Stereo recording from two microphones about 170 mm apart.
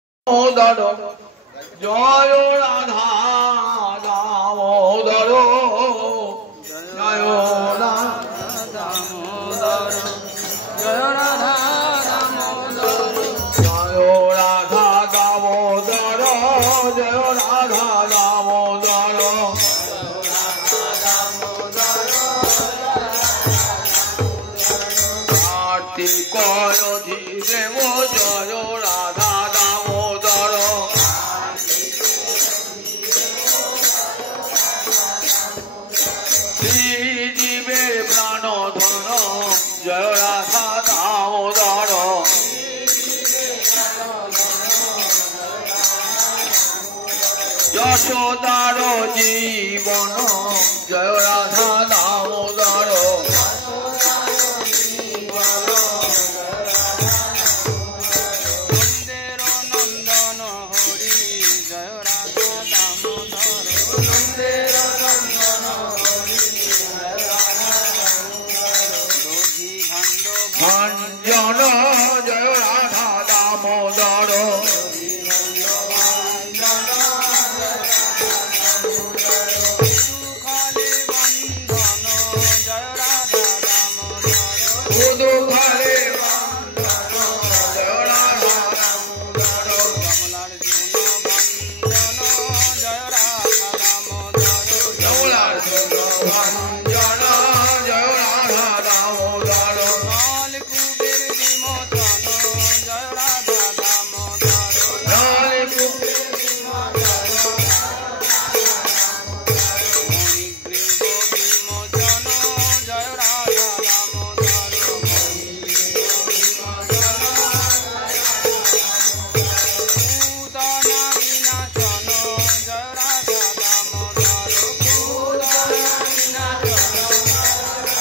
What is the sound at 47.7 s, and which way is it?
Music, 5° right (ahead or behind).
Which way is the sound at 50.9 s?
20° right (ahead or behind).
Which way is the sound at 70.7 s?
60° right (ahead or behind).